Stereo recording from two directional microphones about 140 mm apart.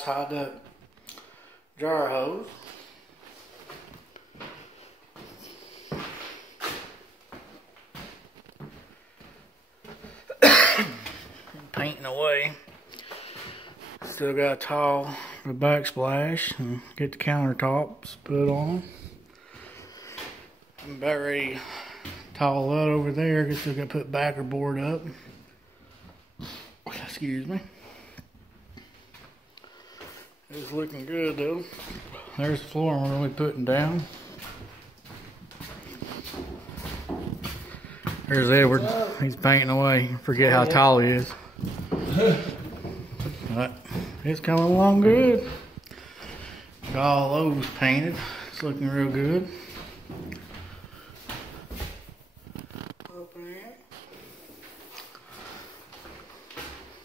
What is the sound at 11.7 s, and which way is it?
Speech, 10° left (ahead or behind).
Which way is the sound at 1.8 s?
15° left (ahead or behind).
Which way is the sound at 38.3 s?
15° left (ahead or behind).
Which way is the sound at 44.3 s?
10° left (ahead or behind).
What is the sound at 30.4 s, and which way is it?
Speech, 15° left (ahead or behind).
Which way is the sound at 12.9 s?
45° left (ahead or behind).